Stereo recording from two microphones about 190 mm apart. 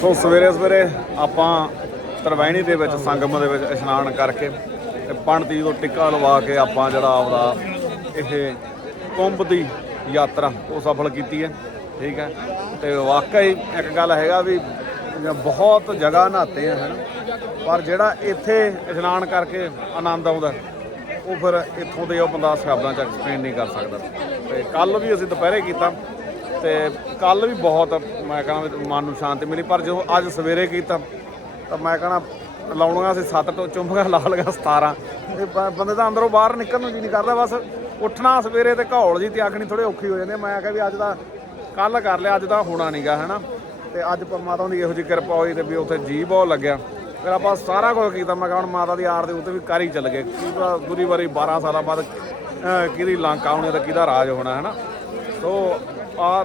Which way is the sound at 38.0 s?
10° right (ahead or behind).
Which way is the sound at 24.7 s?
5° right (ahead or behind).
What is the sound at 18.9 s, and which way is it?
A man's voice, 10° right (ahead or behind).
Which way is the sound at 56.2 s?
5° right (ahead or behind).